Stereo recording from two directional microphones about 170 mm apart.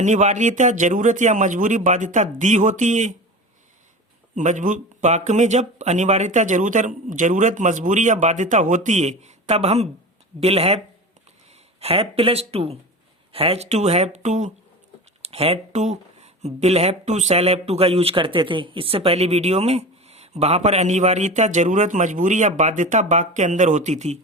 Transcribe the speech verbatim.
अनिवार्यता, जरूरत या मजबूरी बाध्यता दी होती है। मजबूर वाक्य में जब अनिवार्यता, जरूरत जरूरत मजबूरी या बाध्यता होती है तब हम will have, have plus two, has to, have to, had to, will have to, shall have to का यूज करते थे इससे पहली वीडियो में। वहाँ पर अनिवार्यता, जरूरत, मजबूरी या बाध्यता वाक्य के अंदर होती थी।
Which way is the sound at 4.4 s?
45° right (ahead or behind).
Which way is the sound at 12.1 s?
35° right (ahead or behind).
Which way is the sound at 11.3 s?
40° right (ahead or behind).